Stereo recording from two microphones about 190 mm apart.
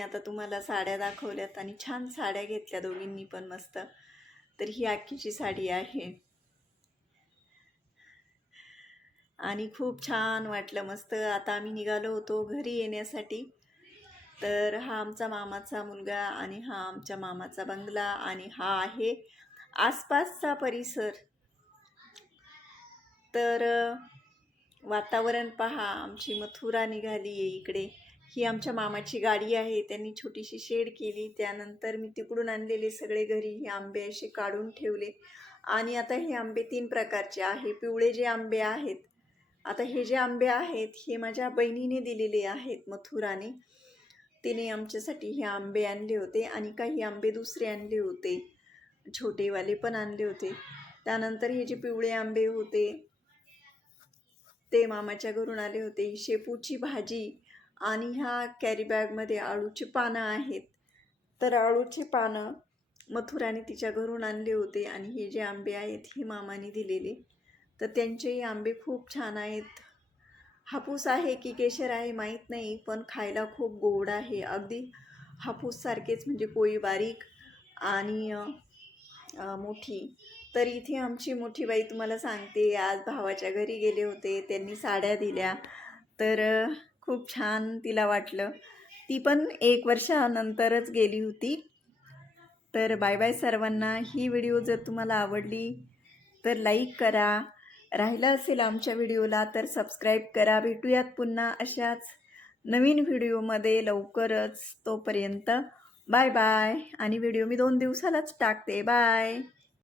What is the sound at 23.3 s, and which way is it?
A woman's voice, centre (ahead or behind).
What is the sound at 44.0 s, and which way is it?
A woman's voice, centre (ahead or behind).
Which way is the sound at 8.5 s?
Centre (ahead or behind).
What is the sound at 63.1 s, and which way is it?
A woman's voice, centre (ahead or behind).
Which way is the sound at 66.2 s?
Centre (ahead or behind).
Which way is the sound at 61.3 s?
20° left (ahead or behind).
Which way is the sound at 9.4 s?
Centre (ahead or behind).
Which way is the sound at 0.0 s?
Centre (ahead or behind).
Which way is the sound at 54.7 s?
Centre (ahead or behind).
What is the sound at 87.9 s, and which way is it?
Speech, centre (ahead or behind).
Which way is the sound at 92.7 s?
5° left (ahead or behind).